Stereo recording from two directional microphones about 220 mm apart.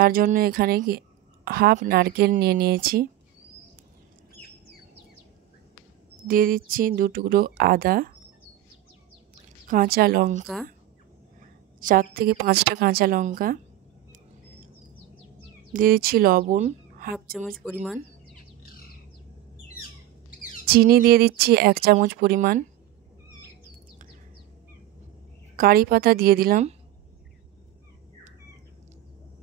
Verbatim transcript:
তার জন্য এখানে হাফ নারকেল নিয়ে নিয়েছি, দিয়ে দিচ্ছি দু টুকরো আদা, কাঁচা লঙ্কা, চার থেকে পাঁচটা কাঁচা লঙ্কা, দিয়ে দিচ্ছি লবণ হাফ চামচ পরিমাণ, চিনি দিয়ে দিচ্ছি এক চামচ পরিমাণ, কারি পাতা দিয়ে দিলাম,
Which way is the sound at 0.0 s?
40° right (ahead or behind).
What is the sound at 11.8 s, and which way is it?
Speech, 40° right (ahead or behind).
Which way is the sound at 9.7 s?
40° right (ahead or behind).